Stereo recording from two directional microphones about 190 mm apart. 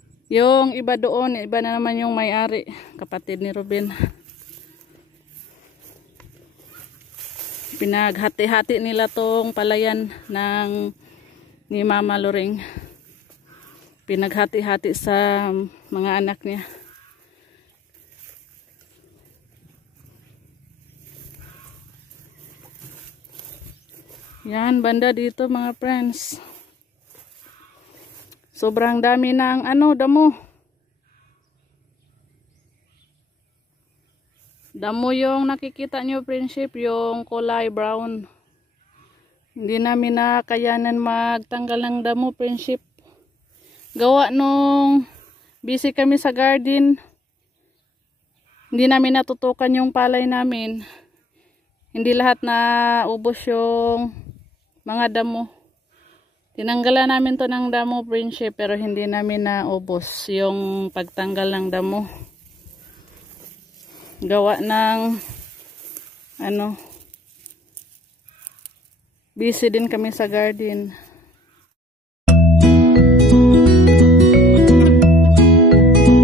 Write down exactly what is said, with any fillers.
Yung iba doon, iba na naman yung may-ari, kapatid ni Ruben. Pinaghati-hati nila tong palayan ng ni Mama Loring. Pinaghati-hati sa mga anak niya. Yan, banda dito mga friends. Sobrang dami ng ano, damo. Damo yung nakikita nyo, friendship, yung kulay brown. Hindi namin nakayanan magtanggal ng damo, friendship. Gawa nung busy kami sa garden. Hindi namin natutukan yung palay namin. Hindi lahat na ubos yung mga damo. Tinanggalan namin to ng damo, friendship, pero hindi namin naubos yung pagtanggal ng damo. Gawa ng ano, busy din kami sa garden.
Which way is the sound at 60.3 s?
5° right (ahead or behind).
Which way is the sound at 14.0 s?
35° left (ahead or behind).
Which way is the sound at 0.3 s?
25° left (ahead or behind).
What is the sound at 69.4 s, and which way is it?
Speech, 10° left (ahead or behind).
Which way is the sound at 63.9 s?
20° left (ahead or behind).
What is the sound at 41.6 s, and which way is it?
Speech, 5° right (ahead or behind).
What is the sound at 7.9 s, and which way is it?
Speech, 35° left (ahead or behind).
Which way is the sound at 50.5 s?
Centre (ahead or behind).